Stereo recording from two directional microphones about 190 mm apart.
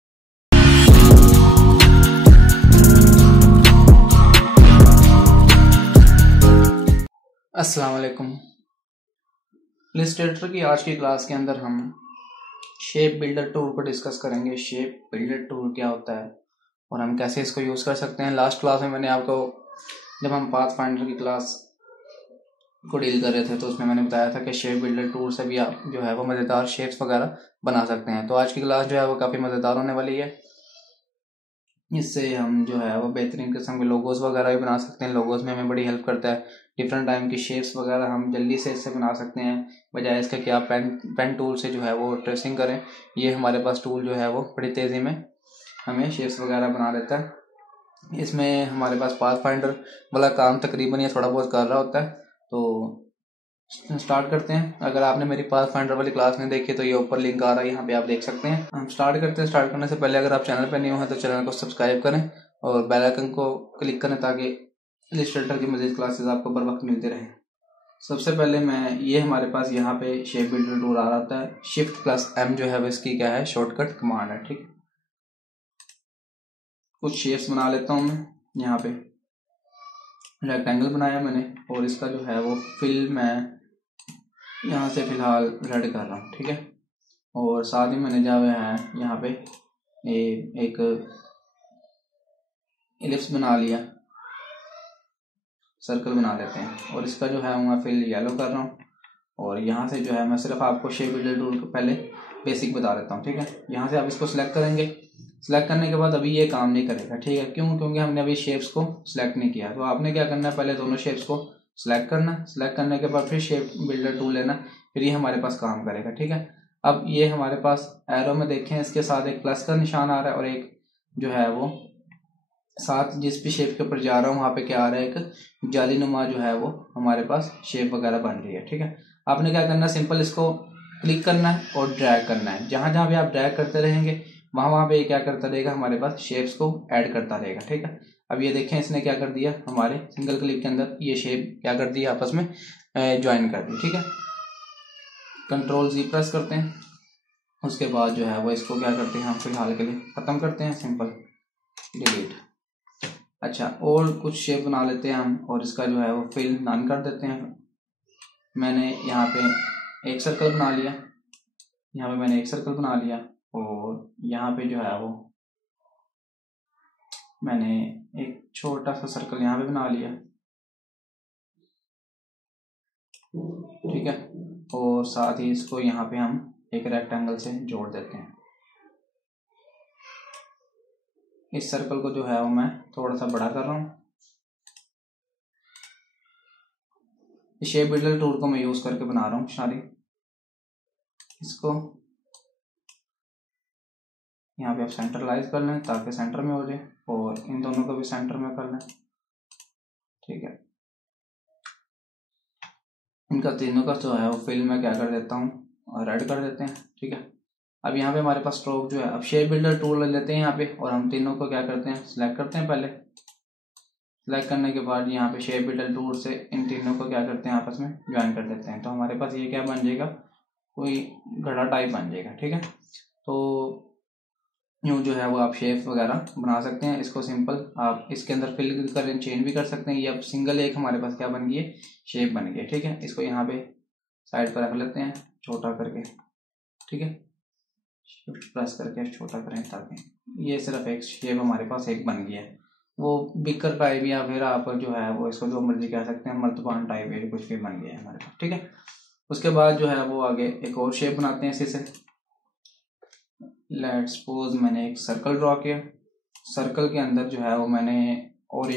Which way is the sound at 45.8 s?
45° left (ahead or behind).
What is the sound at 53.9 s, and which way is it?
Speech, 5° left (ahead or behind).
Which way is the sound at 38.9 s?
Centre (ahead or behind).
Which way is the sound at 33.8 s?
Centre (ahead or behind).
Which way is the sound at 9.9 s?
Centre (ahead or behind).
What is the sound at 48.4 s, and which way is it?
Speech, centre (ahead or behind).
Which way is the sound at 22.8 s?
Centre (ahead or behind).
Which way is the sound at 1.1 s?
Centre (ahead or behind).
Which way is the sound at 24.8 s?
5° left (ahead or behind).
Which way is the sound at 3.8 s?
Centre (ahead or behind).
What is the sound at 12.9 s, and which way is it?
Speech, centre (ahead or behind).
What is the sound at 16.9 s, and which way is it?
Speech, centre (ahead or behind).